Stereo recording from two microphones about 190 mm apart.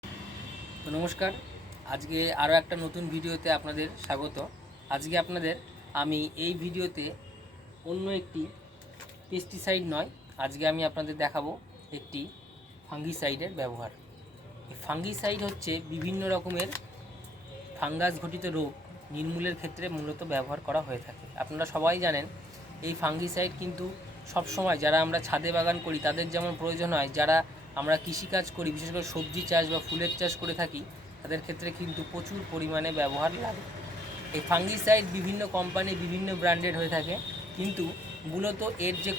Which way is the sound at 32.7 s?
15° right (ahead or behind).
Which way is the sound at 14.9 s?
10° right (ahead or behind).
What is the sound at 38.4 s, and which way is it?
Speech, 10° right (ahead or behind).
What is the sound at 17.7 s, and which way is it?
Speech, 10° right (ahead or behind).